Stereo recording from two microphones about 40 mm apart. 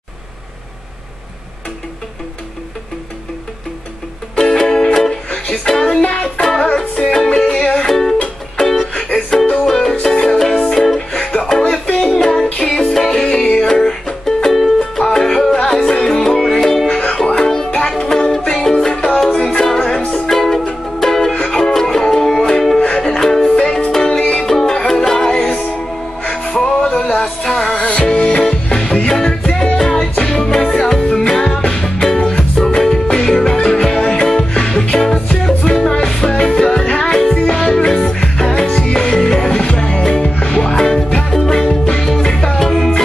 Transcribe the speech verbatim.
She's got a knack for hurting me. Is it the words she says? The only thing that keeps me here are her eyes in the morning. Oh, I've packed my things a thousand times. Oh, oh, and I've faked believe all her lies for the last time. The other day I drew myself a map so I could figure out her head. The camera stripped with my sweat, blood had tears, and she ate every thread. Well, I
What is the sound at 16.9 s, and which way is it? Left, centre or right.
Music, left.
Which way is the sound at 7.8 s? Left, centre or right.
Centre.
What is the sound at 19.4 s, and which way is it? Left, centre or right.
Music, centre.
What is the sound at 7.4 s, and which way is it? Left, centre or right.
Music, left.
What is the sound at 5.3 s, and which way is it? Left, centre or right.
Music, left.